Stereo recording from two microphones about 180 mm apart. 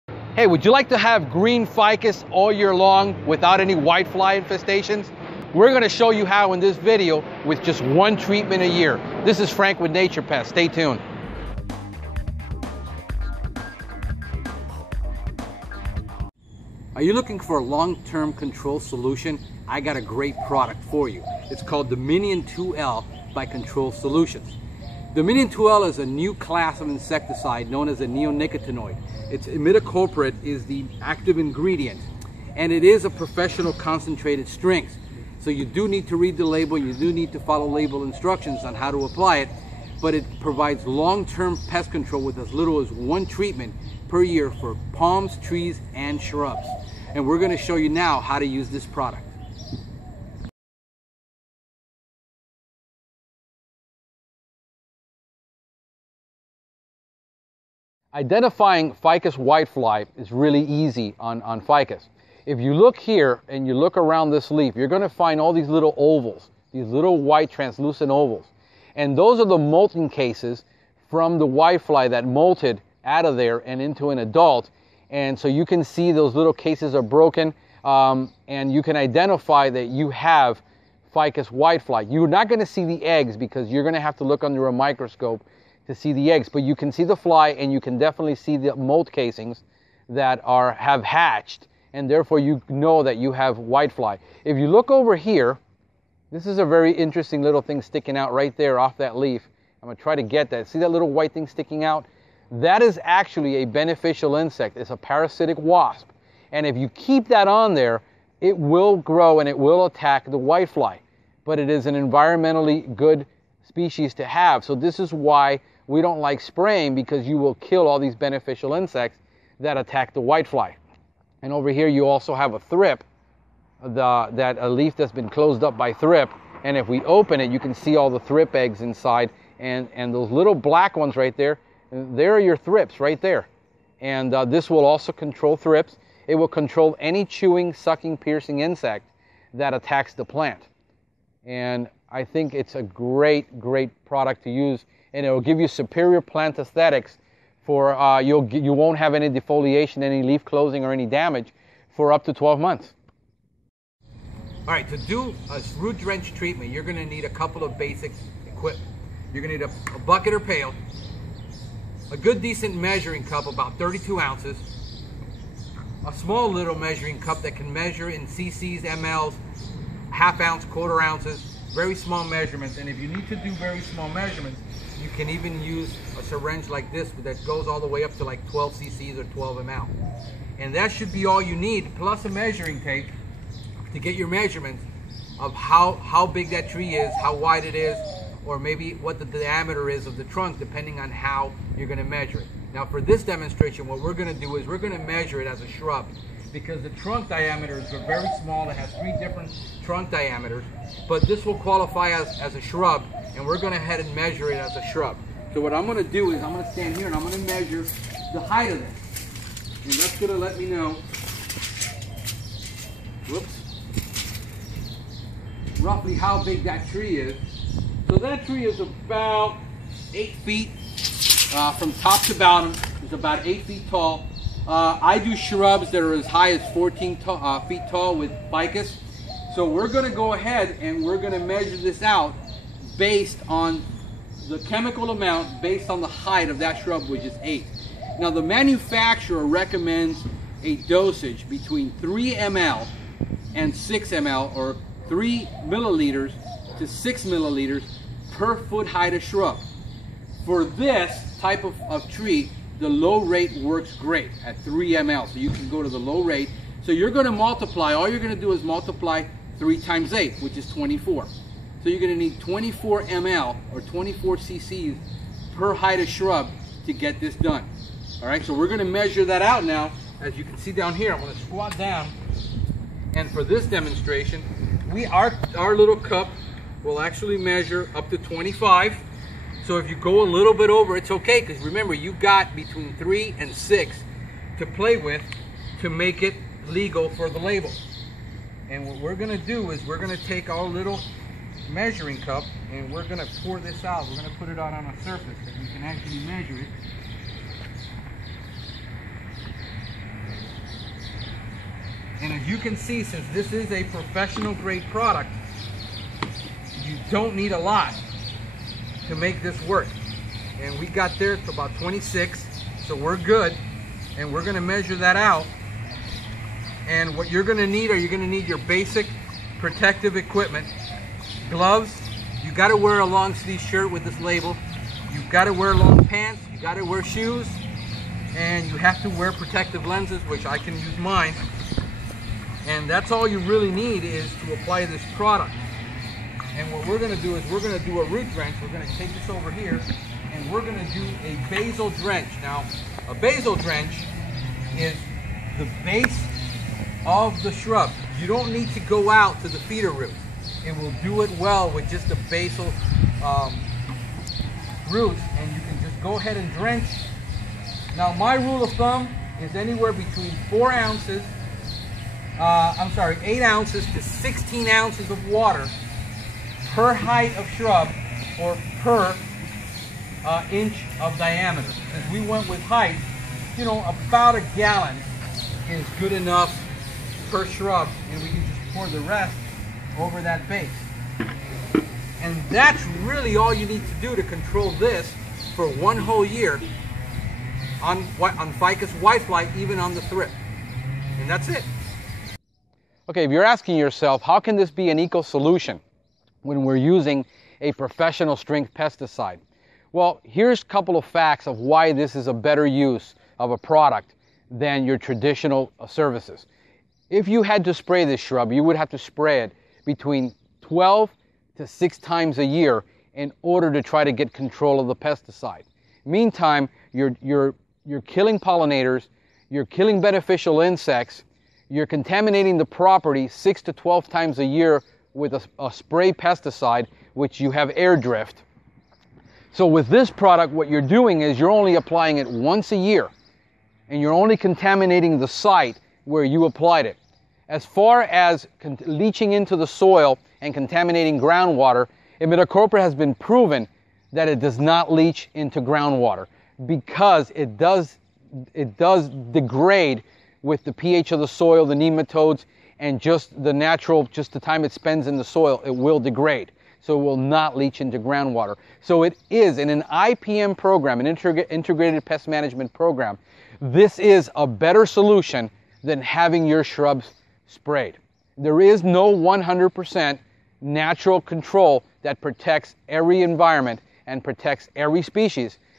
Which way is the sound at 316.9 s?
5° left (ahead or behind).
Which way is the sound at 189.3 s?
15° left (ahead or behind).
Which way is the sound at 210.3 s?
10° left (ahead or behind).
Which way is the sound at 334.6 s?
5° left (ahead or behind).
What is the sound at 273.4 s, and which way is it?
Speech, centre (ahead or behind).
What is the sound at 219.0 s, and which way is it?
Speech, centre (ahead or behind).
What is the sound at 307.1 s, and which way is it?
Speech, 5° left (ahead or behind).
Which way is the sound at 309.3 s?
5° left (ahead or behind).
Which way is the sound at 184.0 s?
15° left (ahead or behind).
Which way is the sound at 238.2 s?
5° left (ahead or behind).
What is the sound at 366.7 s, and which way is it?
Speech, centre (ahead or behind).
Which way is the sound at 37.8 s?
5° left (ahead or behind).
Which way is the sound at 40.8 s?
10° right (ahead or behind).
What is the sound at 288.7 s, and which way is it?
Speech, 5° left (ahead or behind).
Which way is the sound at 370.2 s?
Centre (ahead or behind).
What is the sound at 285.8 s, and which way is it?
Speech, 5° left (ahead or behind).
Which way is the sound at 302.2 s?
Centre (ahead or behind).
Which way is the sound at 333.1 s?
Centre (ahead or behind).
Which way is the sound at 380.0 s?
Centre (ahead or behind).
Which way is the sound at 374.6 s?
5° right (ahead or behind).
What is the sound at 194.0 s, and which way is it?
A man's voice, 15° left (ahead or behind).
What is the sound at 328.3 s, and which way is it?
Speech, 10° left (ahead or behind).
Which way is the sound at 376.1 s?
Centre (ahead or behind).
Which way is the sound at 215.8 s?
20° left (ahead or behind).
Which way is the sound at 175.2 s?
15° left (ahead or behind).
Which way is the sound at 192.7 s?
5° left (ahead or behind).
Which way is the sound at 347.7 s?
Centre (ahead or behind).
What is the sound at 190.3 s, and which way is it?
A man's voice, 10° left (ahead or behind).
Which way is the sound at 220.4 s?
5° left (ahead or behind).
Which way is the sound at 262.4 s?
5° left (ahead or behind).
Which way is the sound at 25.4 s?
5° left (ahead or behind).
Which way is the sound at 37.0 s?
20° left (ahead or behind).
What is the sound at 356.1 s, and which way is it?
Speech, 5° left (ahead or behind).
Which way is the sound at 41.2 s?
5° left (ahead or behind).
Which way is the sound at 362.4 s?
5° left (ahead or behind).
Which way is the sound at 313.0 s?
5° left (ahead or behind).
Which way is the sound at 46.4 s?
5° left (ahead or behind).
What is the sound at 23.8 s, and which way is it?
Speech, 10° right (ahead or behind).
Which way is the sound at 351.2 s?
5° left (ahead or behind).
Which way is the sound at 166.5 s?
15° left (ahead or behind).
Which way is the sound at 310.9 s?
5° left (ahead or behind).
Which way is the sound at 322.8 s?
5° left (ahead or behind).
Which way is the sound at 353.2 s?
10° left (ahead or behind).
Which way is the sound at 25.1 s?
20° left (ahead or behind).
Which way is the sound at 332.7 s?
Centre (ahead or behind).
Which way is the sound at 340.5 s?
Centre (ahead or behind).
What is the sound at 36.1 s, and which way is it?
Speech, 5° left (ahead or behind).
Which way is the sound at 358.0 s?
5° left (ahead or behind).